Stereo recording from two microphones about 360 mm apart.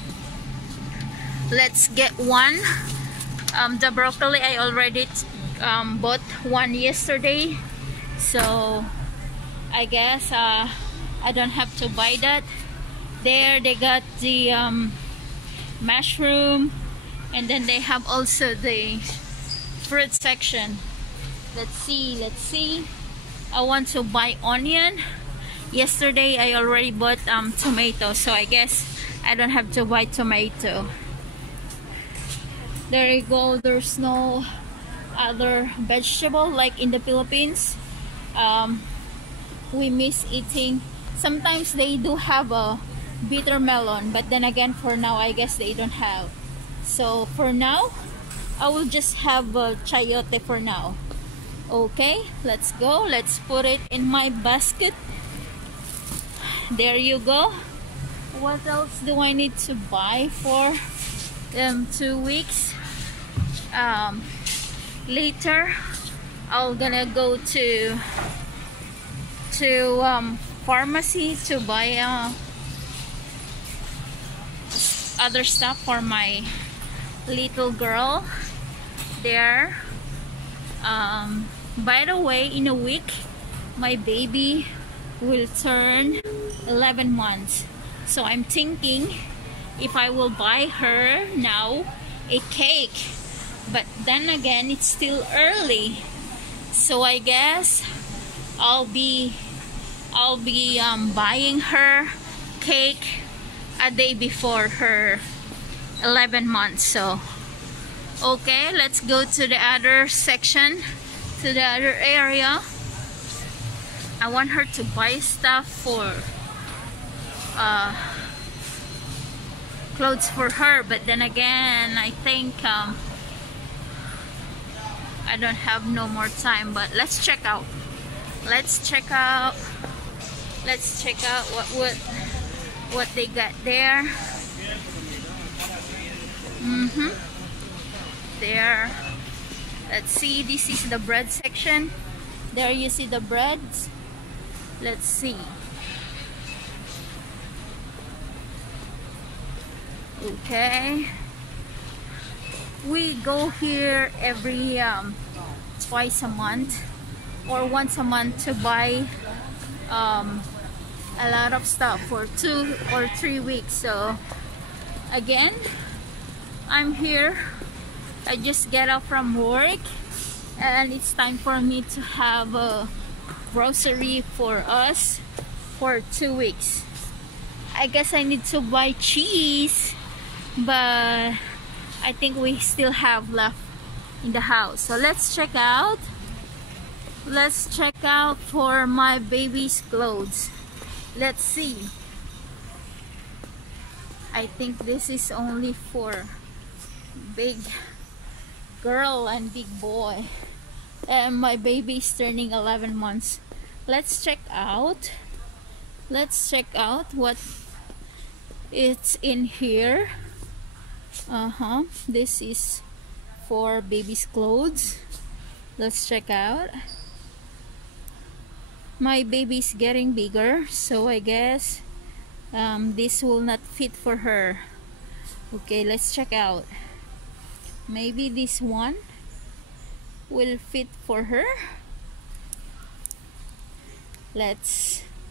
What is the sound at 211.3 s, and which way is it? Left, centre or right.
Speech, right.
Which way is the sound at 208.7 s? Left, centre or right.
Centre.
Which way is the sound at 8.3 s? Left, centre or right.
Centre.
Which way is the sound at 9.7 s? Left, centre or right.
Centre.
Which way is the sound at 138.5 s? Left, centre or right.
Centre.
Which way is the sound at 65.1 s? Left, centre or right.
Centre.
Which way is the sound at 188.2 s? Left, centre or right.
Centre.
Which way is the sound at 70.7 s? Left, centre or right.
Centre.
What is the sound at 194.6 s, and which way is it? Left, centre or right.
Speech, right.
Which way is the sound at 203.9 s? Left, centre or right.
Centre.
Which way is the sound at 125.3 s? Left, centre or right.
Centre.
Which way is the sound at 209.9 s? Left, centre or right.
Right.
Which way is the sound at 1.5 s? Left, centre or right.
Centre.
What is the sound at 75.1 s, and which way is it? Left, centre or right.
A woman's voice, centre.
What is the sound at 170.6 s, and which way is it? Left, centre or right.
Speech, centre.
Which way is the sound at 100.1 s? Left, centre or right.
Centre.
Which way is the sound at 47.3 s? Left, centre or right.
Centre.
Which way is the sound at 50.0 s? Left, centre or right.
Right.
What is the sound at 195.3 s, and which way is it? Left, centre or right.
Speech, centre.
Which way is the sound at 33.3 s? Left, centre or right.
Right.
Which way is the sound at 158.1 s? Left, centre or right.
Centre.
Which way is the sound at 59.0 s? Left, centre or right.
Centre.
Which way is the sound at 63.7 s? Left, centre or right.
Centre.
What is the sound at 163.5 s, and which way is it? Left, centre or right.
Speech, centre.